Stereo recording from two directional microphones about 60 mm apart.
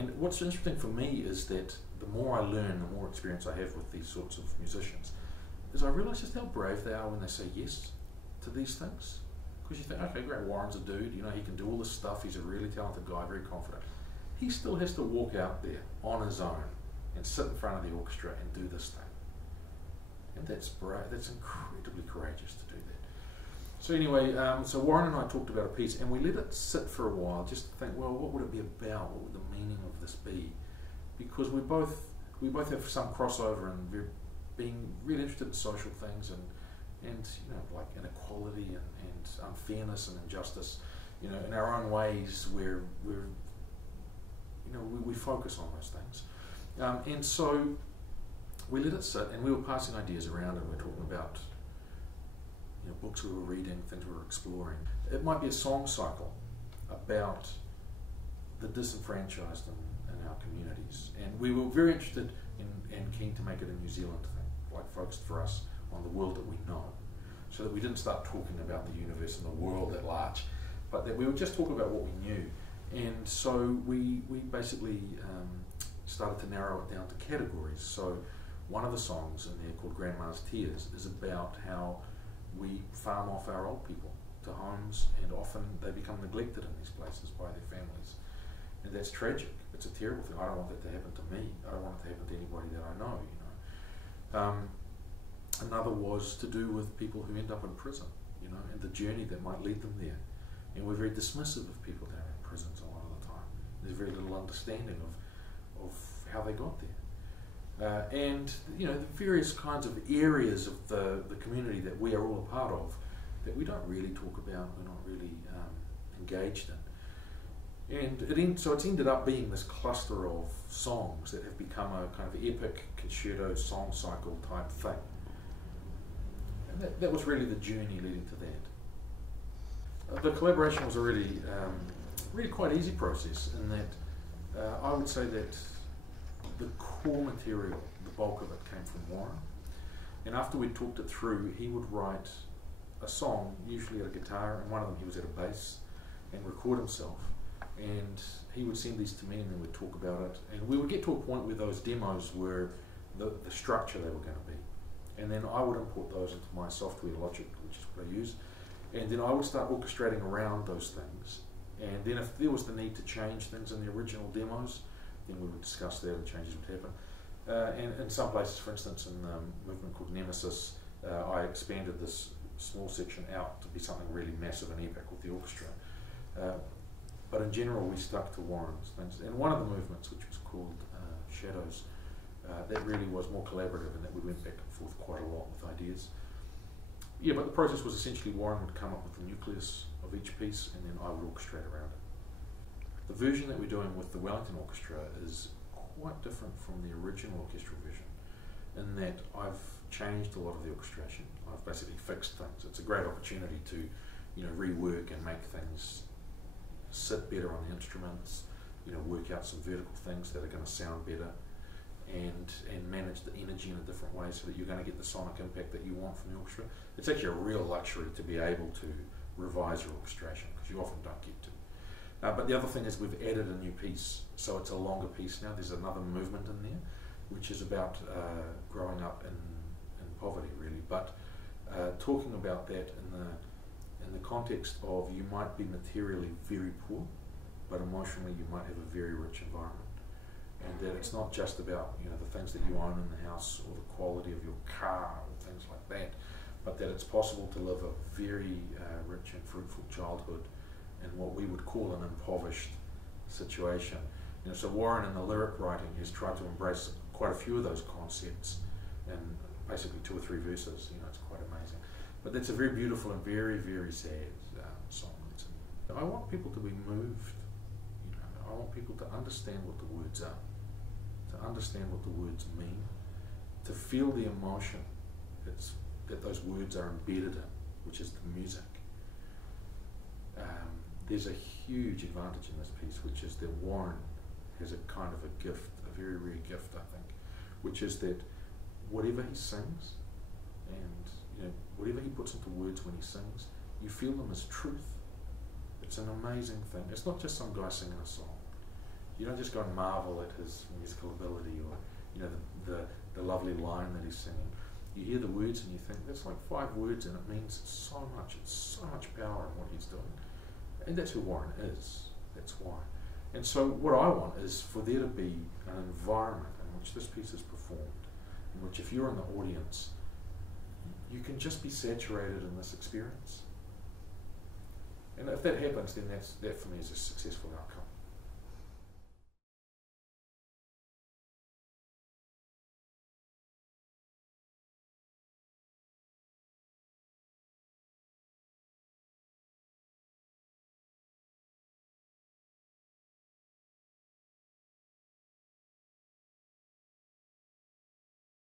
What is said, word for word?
And what's interesting for me is that the more I learn, the more experience I have with these sorts of musicians, is I realise just how brave they are when they say yes to these things. Because you think, okay, great, Warren's a dude, you know, he can do all this stuff, he's a really talented guy, very confident. He still has to walk out there on his own and sit in front of the orchestra and do this thing. And that's brave, that's incredibly courageous to do that. So anyway, um, so Warren and I talked about a piece, and we let it sit for a while, just to think, well, what would it be about? What would the meaning of this be? Because we both we both have some crossover and we're being really interested in social things and and you know, like inequality and, and unfairness and injustice. You know, in our own ways, we're we're you know we, we focus on those things, um, and so we let it sit, and we were passing ideas around, and we we're talking about, you know, books we were reading, things we were exploring. It might be a song cycle about the disenfranchised in, in our communities. And we were very interested in, and keen to make it a New Zealand thing, like focused for us on the world that we know. So that we didn't start talking about the universe and the world at large, but that we would just talk about what we knew. And so we, we basically um, started to narrow it down to categories. So one of the songs in there, called Grandma's Tears, is about how we farm off our old people to homes, and often they become neglected in these places by their families. And that's tragic. It's a terrible thing. I don't want that to happen to me. I don't want it to happen to anybody that I know, you know. Um, another was to do with people who end up in prison, you know, and the journey that might lead them there. And we're very dismissive of people down in prisons a lot of the time. There's very little understanding of, of how they got there. Uh, and, you know, the various kinds of areas of the, the community that we are all a part of that we don't really talk about, we're not really um, engaged in. And it end, so it's ended up being this cluster of songs that have become a kind of epic concerto song cycle type thing. And that, that was really the journey leading to that. Uh, the collaboration was a really, um, really quite easy process in that uh, I would say that the core material, the bulk of it, came from Warren. And after we'd talked it through, he would write a song, usually at a guitar, and one of them he was at a bass, and record himself. And he would send these to me, and then we'd talk about it. And we would get to a point where those demos were the, the structure they were going to be. And then I would import those into my software, Logic, which is what I use. And then I would start orchestrating around those things. And then if there was the need to change things in the original demos, then we would discuss that and changes would happen. Uh, and in some places, for instance, in a um, movement called Nemesis, uh, I expanded this small section out to be something really massive and epic with the orchestra. Uh, but in general we stuck to Warren's things. And one of the movements, which was called uh, Shadows, uh, that really was more collaborative, and that we went back and forth quite a lot with ideas. Yeah, but the process was essentially Warren would come up with the nucleus of each piece, and then I would orchestrate around it. The version that we're doing with the Wellington Orchestra is quite different from the original orchestral version, in that I've changed a lot of the orchestration. I've basically fixed things. It's a great opportunity to, you know, rework and make things sit better on the instruments, you know, work out some vertical things that are going to sound better, and and manage the energy in a different way so that you're going to get the sonic impact that you want from the orchestra. It's actually a real luxury to be able to revise your orchestration, because you often don't get to. Uh, but the other thing is we've added a new piece, so it's a longer piece now. There's another movement in there, which is about uh, growing up in, in poverty, really. But uh, talking about that in the in the context of you might be materially very poor, but emotionally you might have a very rich environment. And that it's not just about, you know, the things that you own in the house or the quality of your car or things like that, but that it's possible to live a very uh, rich and fruitful childhood in what we would call an impoverished situation. You know, so Warren in the lyric writing has tried to embrace quite a few of those concepts in basically two or three verses. You know, it's quite amazing. But that's a very beautiful and very, very sad um, song. It's, I want people to be moved. You know, I want people to understand what the words are, to understand what the words mean, to feel the emotion that's, that those words are embedded in, which is the music. Um, there's a huge advantage in this piece, which is that Warren has a kind of a gift, a very rare gift, I think, which is that whatever he sings, and you know, whatever he puts into words when he sings, you feel them as truth. It's an amazing thing. It's not just some guy singing a song. You don't just go and marvel at his musical ability or, you know, the, the, the lovely line that he's singing. You hear the words and you think, that's like five words and it means so much. It's so much power in what he's doing. And that's who Warren is. That's why. And so what I want is for there to be an environment in which this piece is performed, in which if you're in the audience, you can just be saturated in this experience. And if that happens, then that's, that for me is a successful outcome.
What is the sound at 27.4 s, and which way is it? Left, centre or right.
Speech, right.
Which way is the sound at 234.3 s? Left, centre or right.
Right.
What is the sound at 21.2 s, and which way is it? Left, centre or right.
Speech, right.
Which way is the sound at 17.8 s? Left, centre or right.
Right.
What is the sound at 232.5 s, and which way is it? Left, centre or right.
Speech, right.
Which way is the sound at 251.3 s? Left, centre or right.
Right.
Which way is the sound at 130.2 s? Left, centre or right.
Right.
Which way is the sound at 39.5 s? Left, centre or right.
Right.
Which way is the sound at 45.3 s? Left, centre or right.
Centre.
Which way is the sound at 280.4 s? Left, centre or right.
Right.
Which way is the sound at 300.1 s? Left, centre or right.
Right.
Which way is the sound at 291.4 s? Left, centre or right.
Right.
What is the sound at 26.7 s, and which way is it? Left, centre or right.
Speech, right.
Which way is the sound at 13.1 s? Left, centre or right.
Centre.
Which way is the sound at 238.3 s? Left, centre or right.
Centre.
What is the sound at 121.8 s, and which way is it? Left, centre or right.
Speech, right.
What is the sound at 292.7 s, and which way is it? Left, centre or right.
Speech, right.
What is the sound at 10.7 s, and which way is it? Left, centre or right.
Speech, right.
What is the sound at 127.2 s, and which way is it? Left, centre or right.
Speech, right.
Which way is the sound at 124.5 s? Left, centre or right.
Centre.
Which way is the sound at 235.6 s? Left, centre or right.
Right.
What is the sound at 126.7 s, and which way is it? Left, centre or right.
Speech, right.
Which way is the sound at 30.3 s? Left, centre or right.
Right.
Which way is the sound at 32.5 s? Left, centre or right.
Right.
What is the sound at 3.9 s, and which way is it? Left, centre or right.
Speech, right.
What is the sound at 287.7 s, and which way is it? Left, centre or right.
Speech, right.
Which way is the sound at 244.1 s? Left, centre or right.
Right.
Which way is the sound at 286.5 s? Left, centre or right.
Right.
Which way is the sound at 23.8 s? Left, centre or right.
Right.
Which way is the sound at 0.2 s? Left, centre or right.
Right.